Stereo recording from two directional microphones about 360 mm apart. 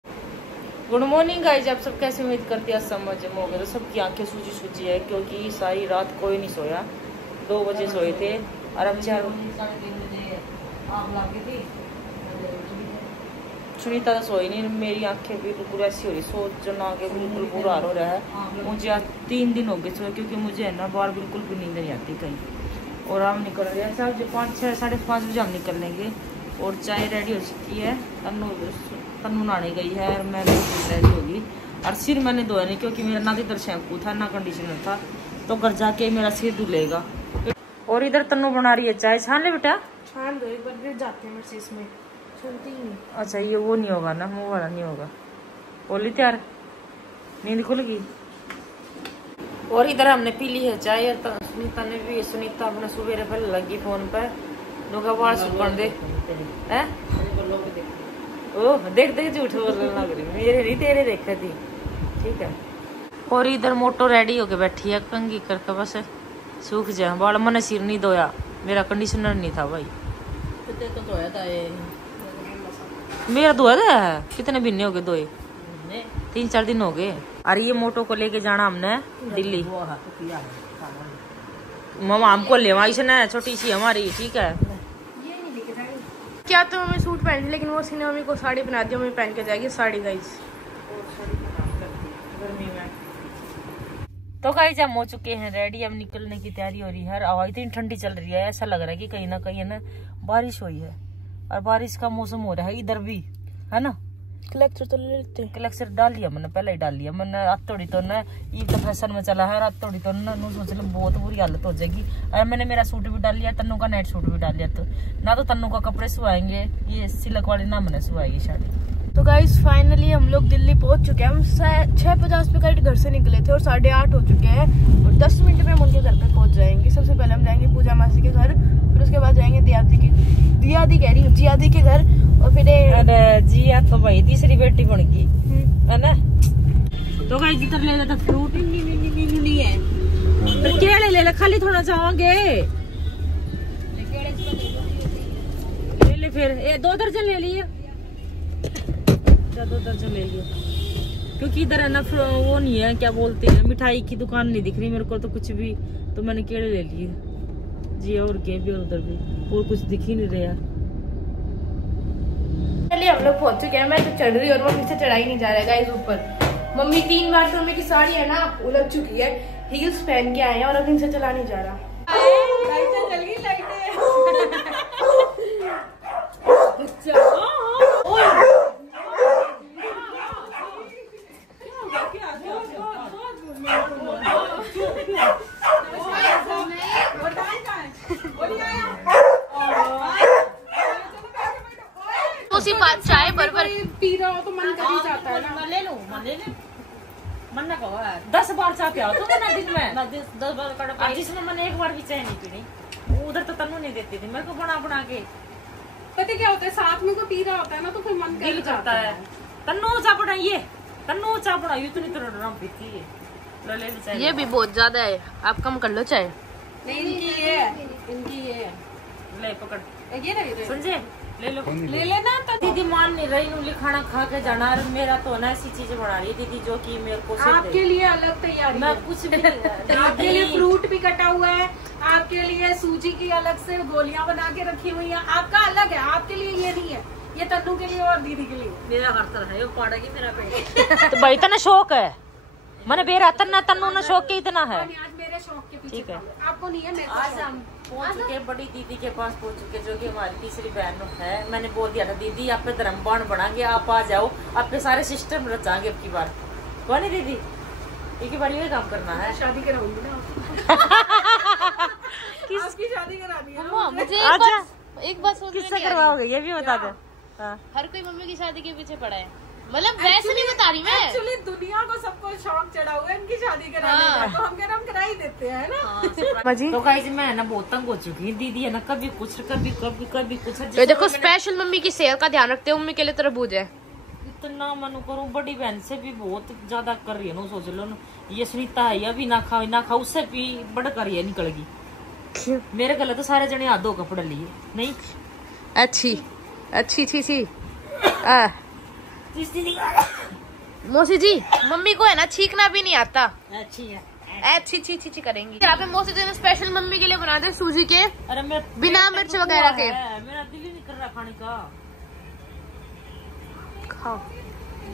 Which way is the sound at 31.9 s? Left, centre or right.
Centre.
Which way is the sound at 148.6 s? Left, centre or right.
Centre.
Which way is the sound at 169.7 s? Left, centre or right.
Centre.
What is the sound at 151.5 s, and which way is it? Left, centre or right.
Speech, centre.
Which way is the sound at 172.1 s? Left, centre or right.
Centre.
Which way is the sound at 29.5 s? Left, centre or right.
Centre.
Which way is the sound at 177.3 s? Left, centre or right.
Centre.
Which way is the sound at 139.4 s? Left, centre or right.
Right.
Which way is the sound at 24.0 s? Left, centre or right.
Centre.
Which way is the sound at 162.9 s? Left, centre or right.
Centre.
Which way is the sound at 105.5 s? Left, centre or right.
Centre.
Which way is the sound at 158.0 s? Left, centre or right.
Centre.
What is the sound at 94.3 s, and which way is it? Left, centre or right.
Speech, centre.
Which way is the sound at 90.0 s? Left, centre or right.
Centre.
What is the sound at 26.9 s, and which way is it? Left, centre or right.
A woman's voice, centre.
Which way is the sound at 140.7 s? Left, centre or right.
Centre.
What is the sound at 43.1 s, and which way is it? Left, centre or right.
Speech, centre.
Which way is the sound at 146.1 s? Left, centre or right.
Centre.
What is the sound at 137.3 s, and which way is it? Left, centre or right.
Music, centre.